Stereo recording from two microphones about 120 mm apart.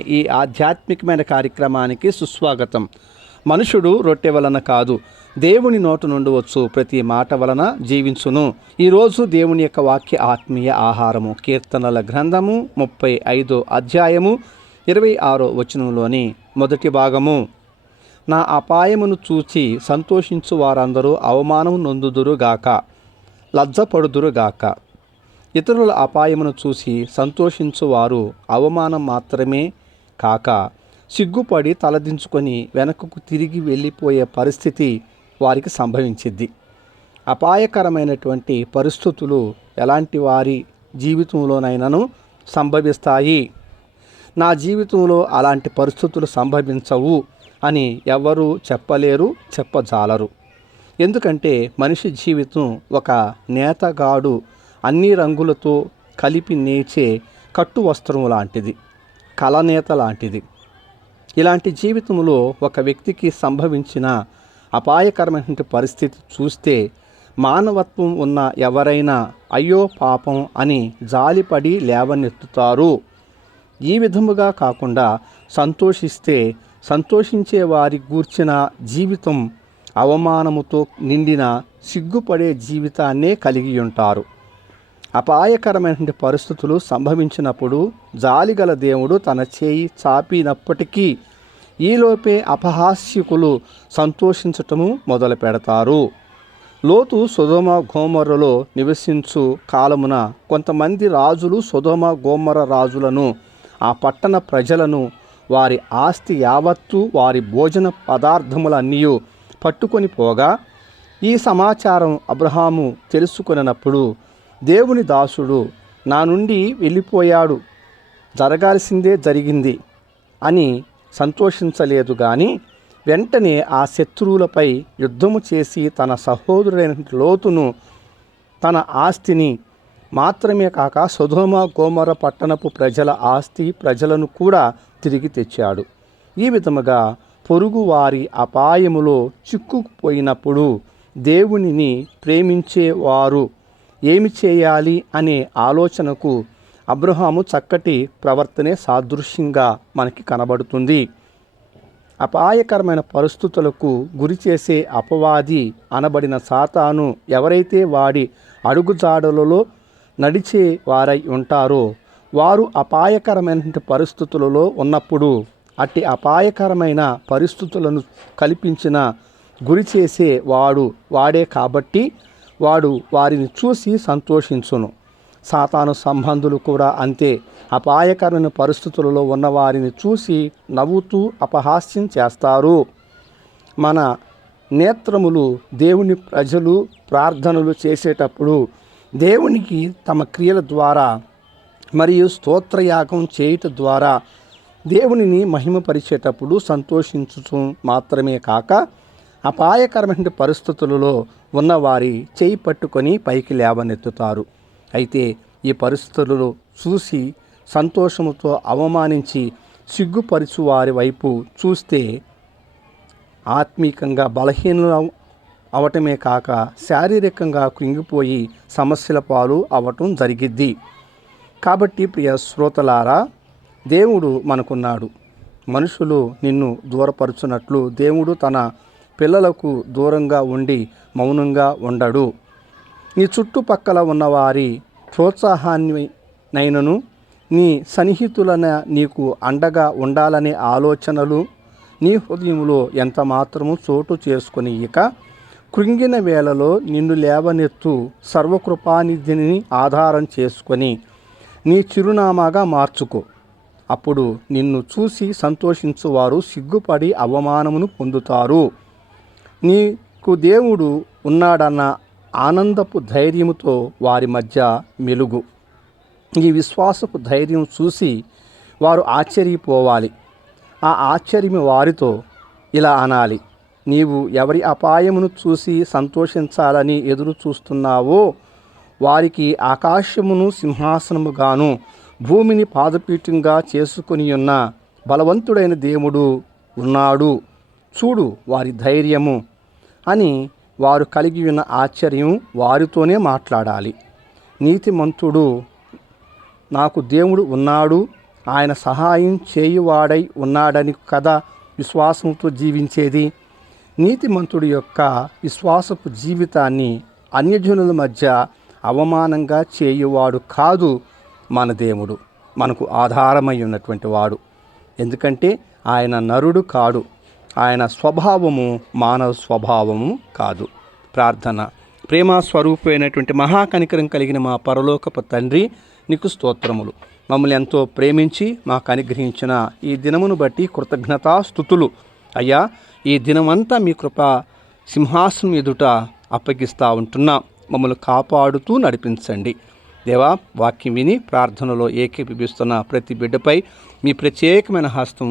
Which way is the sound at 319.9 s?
10° left (ahead or behind).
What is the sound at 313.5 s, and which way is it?
A man's voice, 20° right (ahead or behind).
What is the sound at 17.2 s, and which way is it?
Speech, 25° right (ahead or behind).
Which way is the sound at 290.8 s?
20° right (ahead or behind).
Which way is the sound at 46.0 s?
35° right (ahead or behind).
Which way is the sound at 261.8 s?
25° right (ahead or behind).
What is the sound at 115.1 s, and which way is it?
Speech, 30° right (ahead or behind).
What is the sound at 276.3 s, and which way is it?
Speech, 15° right (ahead or behind).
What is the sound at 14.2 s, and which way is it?
Speech, 25° right (ahead or behind).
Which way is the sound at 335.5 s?
10° left (ahead or behind).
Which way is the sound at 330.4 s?
10° right (ahead or behind).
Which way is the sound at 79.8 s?
30° right (ahead or behind).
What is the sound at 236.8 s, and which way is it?
Speech, 10° right (ahead or behind).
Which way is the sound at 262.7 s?
20° right (ahead or behind).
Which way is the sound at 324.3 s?
5° left (ahead or behind).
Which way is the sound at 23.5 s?
40° right (ahead or behind).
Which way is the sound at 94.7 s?
15° right (ahead or behind).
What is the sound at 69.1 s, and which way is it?
Speech, 30° right (ahead or behind).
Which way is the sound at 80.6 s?
30° right (ahead or behind).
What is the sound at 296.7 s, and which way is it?
Speech, 25° right (ahead or behind).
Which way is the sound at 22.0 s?
45° right (ahead or behind).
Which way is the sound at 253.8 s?
25° right (ahead or behind).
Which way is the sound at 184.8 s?
30° right (ahead or behind).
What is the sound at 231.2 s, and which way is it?
Speech, centre (ahead or behind).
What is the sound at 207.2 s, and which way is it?
Speech, 30° right (ahead or behind).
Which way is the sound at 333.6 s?
20° left (ahead or behind).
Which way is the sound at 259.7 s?
25° right (ahead or behind).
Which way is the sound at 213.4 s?
25° right (ahead or behind).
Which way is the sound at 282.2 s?
15° right (ahead or behind).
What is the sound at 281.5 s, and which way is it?
Speech, centre (ahead or behind).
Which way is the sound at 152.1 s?
30° right (ahead or behind).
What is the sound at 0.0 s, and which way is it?
Speech, 50° right (ahead or behind).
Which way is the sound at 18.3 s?
45° right (ahead or behind).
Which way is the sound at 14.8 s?
40° right (ahead or behind).